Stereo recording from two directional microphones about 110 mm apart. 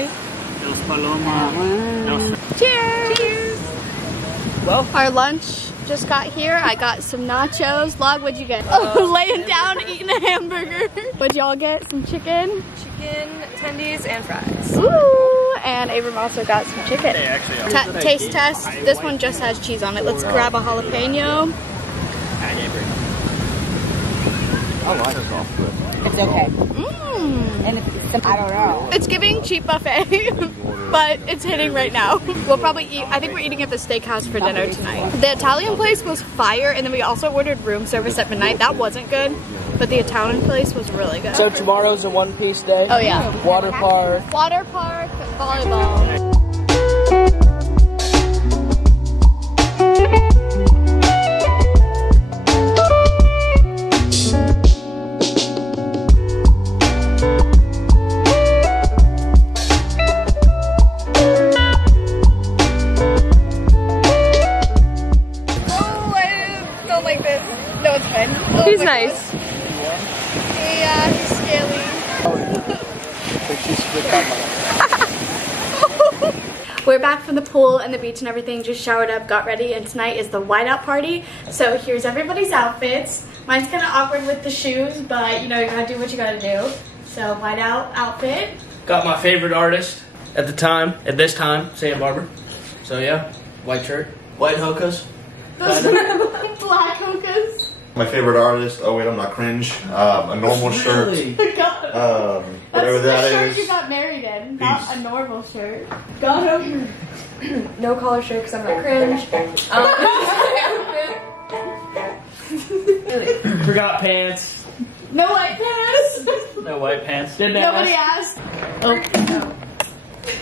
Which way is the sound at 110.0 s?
15° left (ahead or behind).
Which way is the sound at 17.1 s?
20° left (ahead or behind).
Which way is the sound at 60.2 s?
Centre (ahead or behind).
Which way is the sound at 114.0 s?
25° left (ahead or behind).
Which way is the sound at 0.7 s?
25° right (ahead or behind).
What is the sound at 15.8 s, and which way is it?
A woman's voice, 15° right (ahead or behind).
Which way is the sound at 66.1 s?
15° right (ahead or behind).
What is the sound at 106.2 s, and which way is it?
A woman's voice, 15° left (ahead or behind).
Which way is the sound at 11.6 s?
25° left (ahead or behind).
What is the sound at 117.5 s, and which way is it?
A woman's voice, 20° left (ahead or behind).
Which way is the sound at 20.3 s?
15° right (ahead or behind).